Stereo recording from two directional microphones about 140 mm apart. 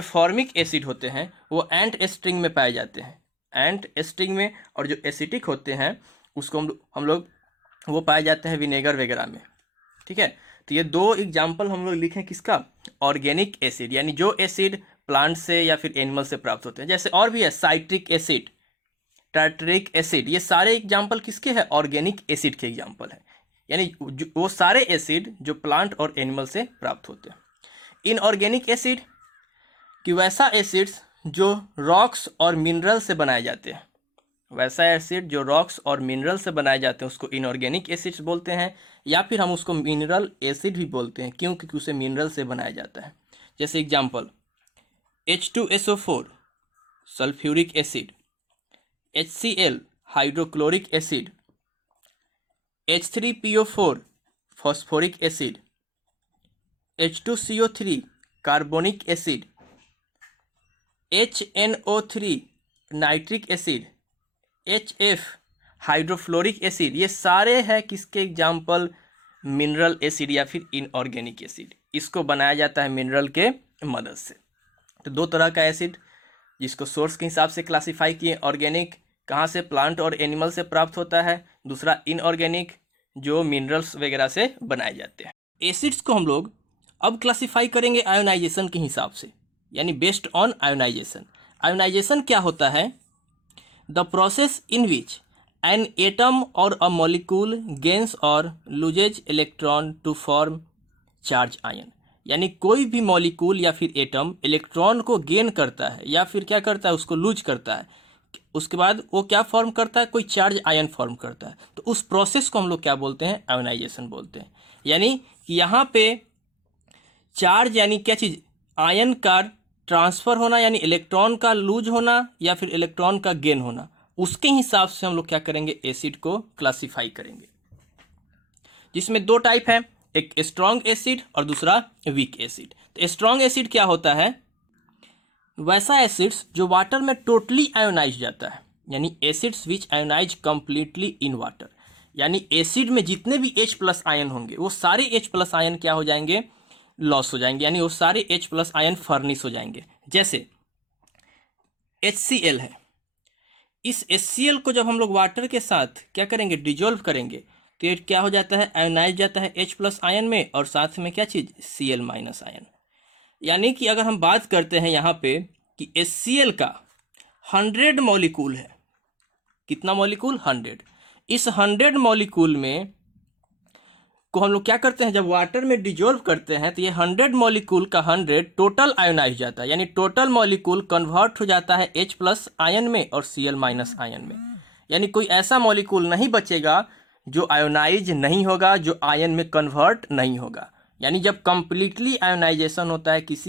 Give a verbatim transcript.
Formic acid होते हैं वो एंट स्ट्रिंग में पाए जाते हैं, एंट स्ट्रिंग में, और जो एसिटिक होते हैं उसको हम हम लोग वो पाए जाते हैं विनेगर वगैरह में। ठीक है, तो ये दो एग्जाम्पल हम लोग लिखें किसका, ऑर्गेनिक एसिड, यानी जो एसिड प्लांट से या फिर एनिमल से प्राप्त होते हैं। जैसे और भी है साइट्रिक एसिड, टार्टरिक एसिड, ये सारे एग्जाम्पल किसके हैं, ऑर्गेनिक एसिड के एग्जाम्पल हैं, यानी वो सारे एसिड जो प्लांट और एनिमल से प्राप्त होते हैं। इनऑर्गेनिक एसिड कि वैसा एसिड्स जो रॉक्स और मिनरल से बनाए जाते हैं, वैसा एसिड जो रॉक्स और मिनरल से बनाए जाते हैं उसको इनऑर्गेनिक एसिड्स बोलते हैं, या फिर हम उसको मिनरल एसिड भी बोलते हैं, क्यों, क्योंकि उसे मिनरल से बनाया जाता है। जैसे example H two S O four sulphuric acid, H C L hydrochloric acid, H three P O four phosphoric acid, H two सी O three carbonic acid, H N O three nitric acid, H F hydrofluoric acid, ये सारे हैं किसके example, mineral acid या फिर inorganic acid. इसको बनाया जाता है मिनरल के मदद से। तो दो तरह का एसिड जिसको सोर्स के हिसाब से क्लासिफाई किए, ऑर्गेनिक कहाँ से, प्लांट और एनिमल से प्राप्त होता है, दूसरा इनऑर्गेनिक जो मिनरल्स वगैरह से बनाए जाते हैं। एसिड्स को हम लोग अब क्लासिफाई करेंगे आयोनाइजेशन के हिसाब से, यानी बेस्ड ऑन आयोनाइजेशन। आयोनाइजेशन क्या होता है, the process in which an atom और अ मॉलिक्यूल गेन्स और loses electron to form charge ion, यानी कोई भी मॉलिक्यूल या फिर एटम इलेक्ट्रॉन को गेन करता है या फिर क्या करता है, उसको लूज करता है, उसके बाद वो क्या फॉर्म करता है, कोई चार्ज आयन फॉर्म करता है। तो उस प्रोसेस को हम लोग क्या बोलते हैं, आयोनाइजेशन बोलते हैं। यानी कि यहाँ पे चार्ज यानी क्या चीज़, आयन का ट्रांसफ़र होना, यानी इलेक्ट्रॉन का लूज होना या फिर इलेक्ट्रॉन का गेन होना, उसके हिसाब से हम लोग क्या करेंगे, एसिड को क्लासिफाई करेंगे, जिसमें दो टाइप है, एक स्ट्रॉन्ग एसिड और दूसरा वीक एसिड। तो स्ट्रॉन्ग एसिड क्या होता है, वैसा एसिड्स जो वाटर में टोटली आयोनाइज जाता है, यानी acids which ionise completely in water, यानी एसिड में जितने भी H प्लस आयन होंगे वो सारे H प्लस आयन क्या हो जाएंगे, लॉस हो जाएंगे, यानी वो सारे H प्लस आयन फर्निश हो जाएंगे। जैसे एच सी एल है, इस एच सी एल को जब हम लोग वाटर के साथ क्या करेंगे, डिजोल्व करेंगे, तो ये क्या हो जाता है, आयोनाइज जाता है H प्लस आयन में, और साथ में क्या चीज़, सी एल माइनस आयन। यानी कि अगर हम बात करते हैं यहाँ पे कि एच सी एल का हंड्रेड मॉलिक्यूल है, कितना मॉलिक्यूल, हंड्रेड, इस हंड्रेड मॉलिक्यूल में को हम लोग क्या करते हैं, जब वाटर में डिजोल्व करते हैं तो ये हंड्रेड मॉलिक्यूल का हंड्रेड टोटल आयोनाइज जाता है, यानी टोटल मॉलिक्यूल कन्वर्ट हो जाता है H प्लस आयन में और सी एल माइनस आयन में, यानी कोई ऐसा मॉलिक्यूल नहीं बचेगा जो आयोनाइज नहीं होगा, जो आयन में कन्वर्ट नहीं होगा। यानी जब कंप्लीटली आयोनाइजेशन होता है किसी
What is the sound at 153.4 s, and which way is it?
Speech, 45° right (ahead or behind).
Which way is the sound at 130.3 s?
40° right (ahead or behind).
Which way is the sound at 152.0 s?
80° right.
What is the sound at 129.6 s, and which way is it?
Speech, 15° right (ahead or behind).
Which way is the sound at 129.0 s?
50° right (ahead or behind).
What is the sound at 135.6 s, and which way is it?
Speech, 45° right (ahead or behind).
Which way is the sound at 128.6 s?
40° right (ahead or behind).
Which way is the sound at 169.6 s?
55° right (ahead or behind).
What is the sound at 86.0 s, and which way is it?
Speech, 60° right (ahead or behind).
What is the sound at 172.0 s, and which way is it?
Speech, 45° right (ahead or behind).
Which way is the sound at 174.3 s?
45° right (ahead or behind).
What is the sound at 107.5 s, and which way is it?
Speech, 40° right (ahead or behind).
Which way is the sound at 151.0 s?
90° right.